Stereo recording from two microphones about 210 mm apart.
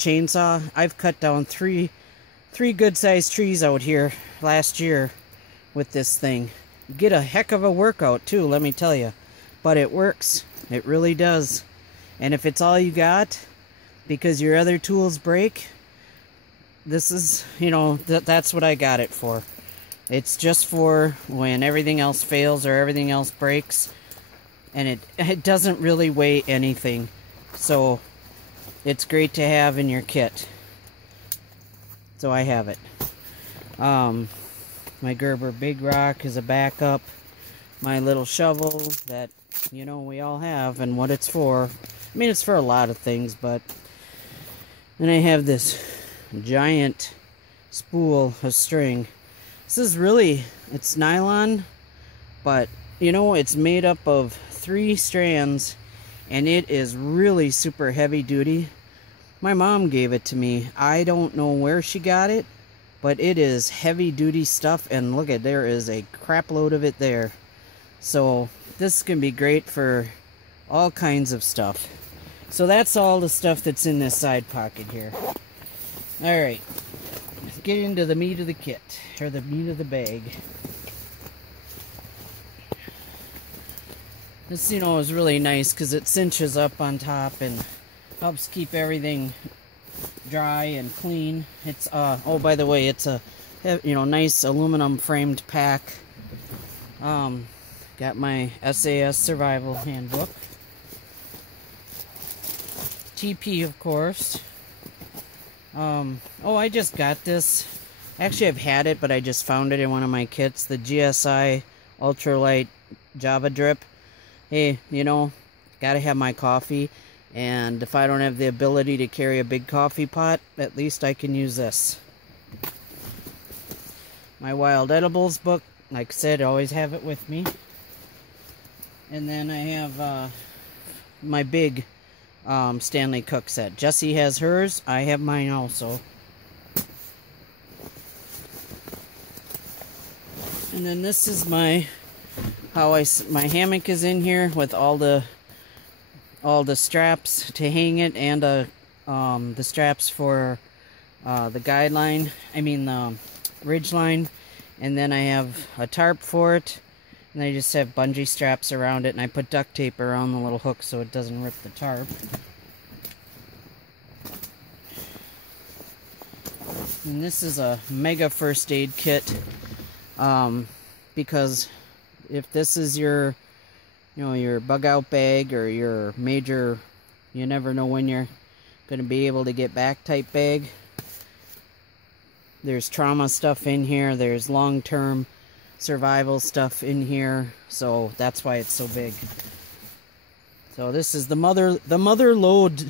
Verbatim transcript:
chainsaw. I've cut down three three good-sized trees out here last year with this thing. Get a heck of a workout too, let me tell you. But it works. It really does. And if it's all you got because your other tools break, this is, you know, th that's what I got it for. It's just for when everything else fails or everything else breaks. And it, it doesn't really weigh anything. So it's great to have in your kit. So I have it. Um, my Gerber Big Rock is a backup. My little shovel that, you know, we all have and what it's for. I mean, it's for a lot of things, but... And I have this giant spool of string. This is really, it's nylon, but, you know, it's made up of three strands, and it is really super heavy duty. My mom gave it to me. I don't know where she got it, but it is heavy duty stuff, and look at, there is a crap load of it there. So this can be great for all kinds of stuff. So that's all the stuff that's in this side pocket here. Alright, let's get into the meat of the kit, or the meat of the bag. This, you know, is really nice because it cinches up on top and helps keep everything dry and clean. It's, uh, oh, by the way, it's a, you know, nice aluminum framed pack. Um, got my S A S Survival Handbook. T P, of course. Um, oh, I just got this. Actually, I've had it, but I just found it in one of my kits. The G S I Ultralight Java Drip. Hey, you know, gotta have my coffee. And if I don't have the ability to carry a big coffee pot, at least I can use this. My Wild Edibles book. Like I said, I always have it with me. And then I have uh, my big... Um, Stanley Cook set. Jessie has hers. I have mine also. And then this is my how I my hammock is in here with all the all the straps to hang it and uh, um, the straps for uh, the guideline. I mean the ridge line. And then I have a tarp for it. And I just have bungee straps around it, and I put duct tape around the little hook so it doesn't rip the tarp. And this is a mega first aid kit, um, because if this is your, you know, your bug out bag or your major, you never know when you're going to be able to get back type bag. There's trauma stuff in here. There's long-term survival stuff in here, so that's why it's so big. So this is the mother the mother load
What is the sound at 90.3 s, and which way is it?
Speech, 35° left (ahead or behind).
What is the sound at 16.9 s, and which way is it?
Speech, 45° left (ahead or behind).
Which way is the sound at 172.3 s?
45° left (ahead or behind).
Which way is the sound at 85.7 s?
45° left (ahead or behind).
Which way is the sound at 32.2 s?
40° left (ahead or behind).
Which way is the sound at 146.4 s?
45° left (ahead or behind).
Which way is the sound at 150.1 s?
50° left (ahead or behind).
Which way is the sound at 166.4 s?
20° left (ahead or behind).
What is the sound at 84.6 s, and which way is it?
Speech, 45° left (ahead or behind).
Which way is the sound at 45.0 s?
40° left (ahead or behind).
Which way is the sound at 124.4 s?
50° left (ahead or behind).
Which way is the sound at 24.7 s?
45° left (ahead or behind).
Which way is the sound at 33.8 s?
45° left (ahead or behind).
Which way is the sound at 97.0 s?
45° left (ahead or behind).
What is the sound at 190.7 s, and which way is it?
Speech, 45° left (ahead or behind).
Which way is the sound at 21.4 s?
45° left (ahead or behind).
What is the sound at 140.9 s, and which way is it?
Speech, 40° left (ahead or behind).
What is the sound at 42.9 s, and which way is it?
Speech, 45° left (ahead or behind).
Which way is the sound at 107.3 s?
45° left (ahead or behind).